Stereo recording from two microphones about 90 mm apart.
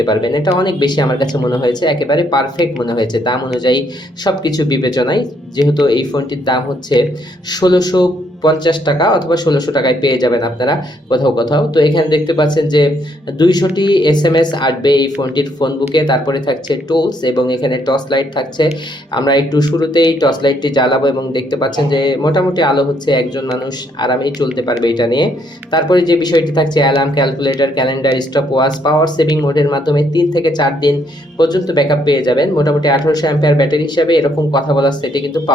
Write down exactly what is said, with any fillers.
পারবেন। এটা অনেক বেশি আমার কাছে মনে হয়েছে, একেবারে পারফেক্ট মনে হয়েছে দাম অনুযায়ী সব কিছু বিবেচনায়। যেহেতু এই ফোনটির দাম হচ্ছে ষোলোশো পঞ্চাশ টাকা অথবা ষোলোশো টাকায় পেয়ে যাবেন আপনারা কোথাও কোথাও। তো এখানে দেখতে পাচ্ছেন যে দুইশোটি এস এম এস আসবে এই ফোনটির ফোন বুকে, তারপরে থাকছে টুলস এবং এখানে টর্চ লাইট থাকছে। আমরা একটু শুরুতেই টর্চ লাইটটি জ্বালাবো এবং দেখতে পাচ্ছেন যে মোটামুটি আলো হচ্ছে, একজন মানুষ আরামেই চলতে পারবে এটা নিয়ে। তারপরে যে বিষয়টি থাকছে alarm, calculator, calendar, stop watch, power saving মোডের মাধ্যমে তিন থেকে চার দিন পর্যন্ত ব্যাকআপ পেয়ে যাবেন। মোটামুটি আঠারোশো অ্যাম্পিয়ার ব্যাটারি হিসাবে এরকম কথা বলার সেটে কিন্তু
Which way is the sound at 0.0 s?
50° left (ahead or behind).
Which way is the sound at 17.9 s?
55° left (ahead or behind).